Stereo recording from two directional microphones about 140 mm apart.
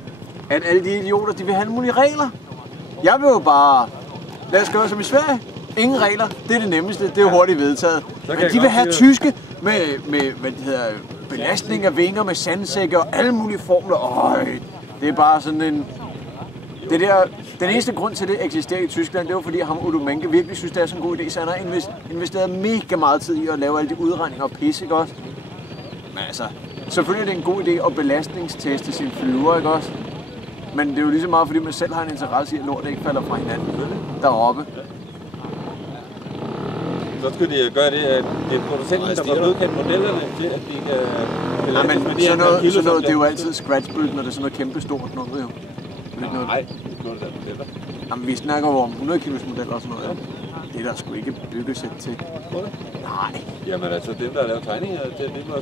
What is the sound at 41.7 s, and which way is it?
Speech, 25° left (ahead or behind).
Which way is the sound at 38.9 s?
40° left (ahead or behind).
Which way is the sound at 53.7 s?
35° left (ahead or behind).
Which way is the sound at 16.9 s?
25° left (ahead or behind).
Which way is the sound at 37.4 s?
35° left (ahead or behind).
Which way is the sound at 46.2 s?
40° left (ahead or behind).